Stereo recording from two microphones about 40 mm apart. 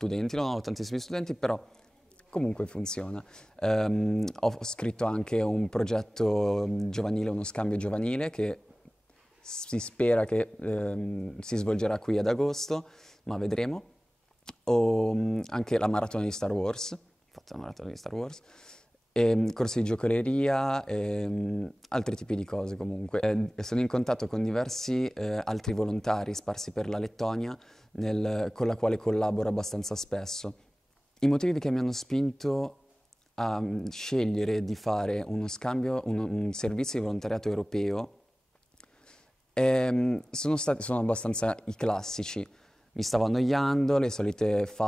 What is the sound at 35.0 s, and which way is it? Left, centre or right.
Speech, centre.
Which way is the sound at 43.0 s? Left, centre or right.
Centre.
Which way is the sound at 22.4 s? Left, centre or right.
Centre.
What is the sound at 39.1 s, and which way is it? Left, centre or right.
Speech, centre.